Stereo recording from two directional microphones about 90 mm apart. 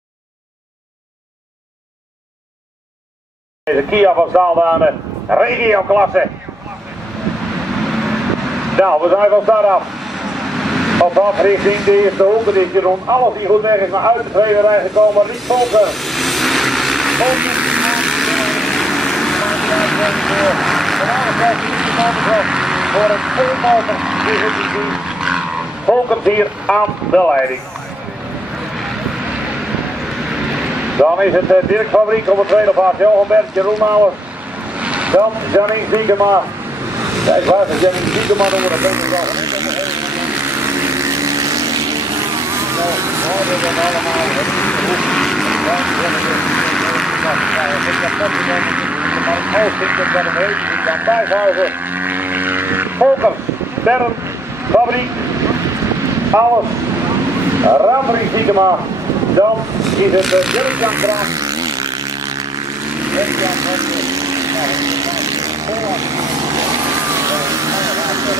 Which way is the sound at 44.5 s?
15° left (ahead or behind).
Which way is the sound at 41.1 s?
40° right (ahead or behind).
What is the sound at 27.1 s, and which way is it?
Speech, 10° left (ahead or behind).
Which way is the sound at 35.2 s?
30° right (ahead or behind).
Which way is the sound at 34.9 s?
15° right (ahead or behind).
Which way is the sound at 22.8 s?
5° right (ahead or behind).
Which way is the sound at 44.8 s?
Centre (ahead or behind).